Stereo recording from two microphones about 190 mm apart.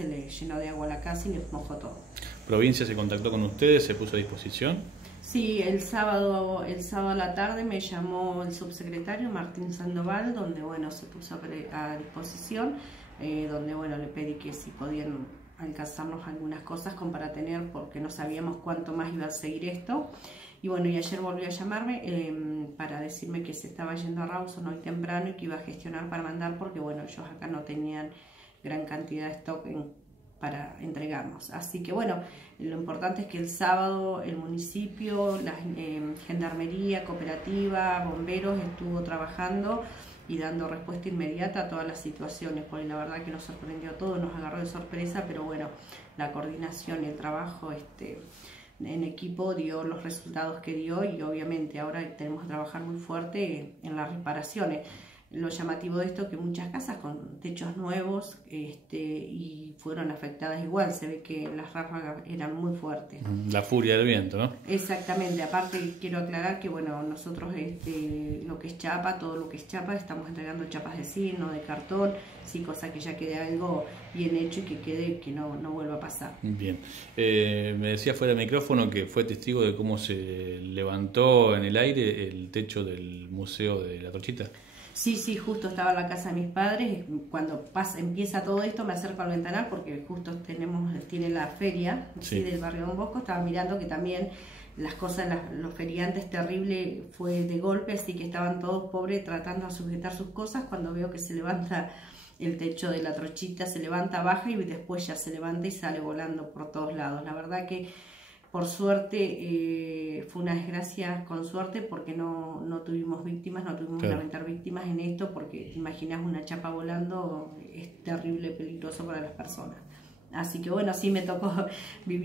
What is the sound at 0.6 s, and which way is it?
A woman's voice, 5° right (ahead or behind).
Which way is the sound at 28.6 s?
5° right (ahead or behind).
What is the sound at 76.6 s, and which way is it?
Speech, 40° right (ahead or behind).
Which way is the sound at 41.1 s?
5° right (ahead or behind).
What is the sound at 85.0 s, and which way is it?
Speech, 5° right (ahead or behind).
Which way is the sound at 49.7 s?
5° right (ahead or behind).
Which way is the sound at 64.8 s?
5° right (ahead or behind).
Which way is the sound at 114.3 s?
5° right (ahead or behind).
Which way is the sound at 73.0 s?
5° right (ahead or behind).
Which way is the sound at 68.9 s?
5° right (ahead or behind).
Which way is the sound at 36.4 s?
5° right (ahead or behind).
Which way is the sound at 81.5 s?
60° right (ahead or behind).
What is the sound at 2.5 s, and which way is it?
Speech, 60° right (ahead or behind).